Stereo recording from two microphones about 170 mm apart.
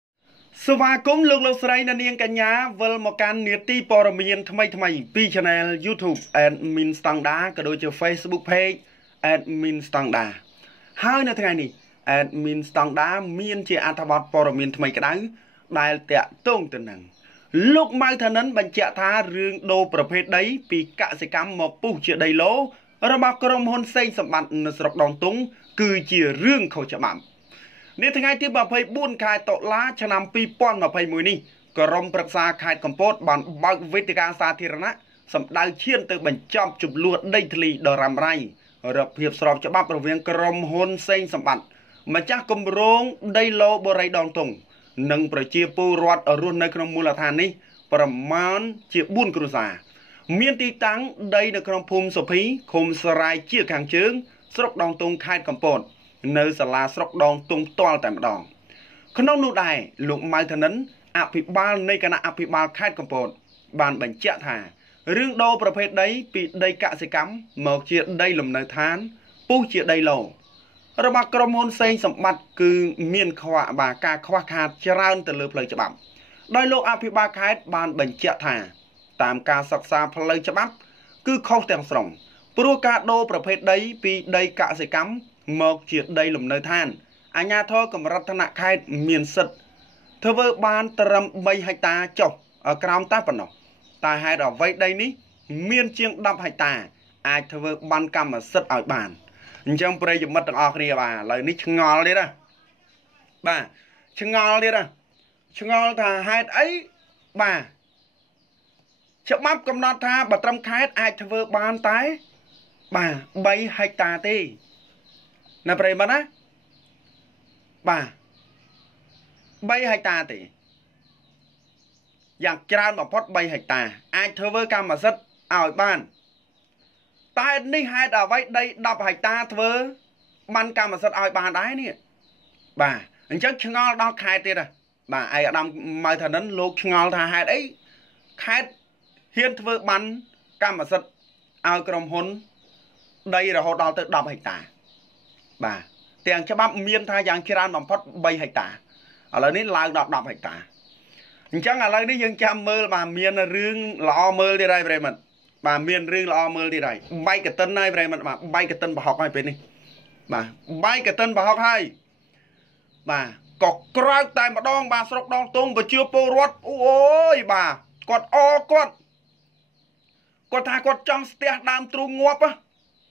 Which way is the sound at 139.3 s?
10° left (ahead or behind).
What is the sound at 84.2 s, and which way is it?
Speech, 10° left (ahead or behind).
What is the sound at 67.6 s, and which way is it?
Speech, 10° left (ahead or behind).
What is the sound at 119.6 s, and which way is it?
Speech, 10° left (ahead or behind).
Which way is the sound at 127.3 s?
10° left (ahead or behind).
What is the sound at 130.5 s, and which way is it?
A man's voice, 10° left (ahead or behind).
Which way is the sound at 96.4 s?
10° left (ahead or behind).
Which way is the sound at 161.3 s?
10° left (ahead or behind).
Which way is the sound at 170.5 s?
10° left (ahead or behind).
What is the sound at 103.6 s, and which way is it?
A man's voice, 10° left (ahead or behind).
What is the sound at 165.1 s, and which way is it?
Speech, 10° left (ahead or behind).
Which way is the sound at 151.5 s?
10° left (ahead or behind).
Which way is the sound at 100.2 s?
10° left (ahead or behind).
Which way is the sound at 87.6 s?
5° left (ahead or behind).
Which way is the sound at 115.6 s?
10° left (ahead or behind).